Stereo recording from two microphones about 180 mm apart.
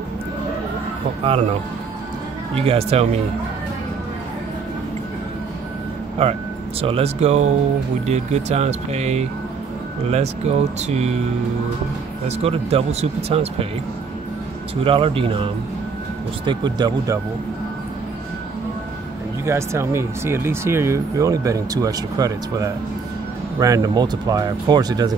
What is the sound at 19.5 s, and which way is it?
Speech, 15° right (ahead or behind).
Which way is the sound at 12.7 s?
35° right (ahead or behind).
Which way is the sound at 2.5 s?
35° right (ahead or behind).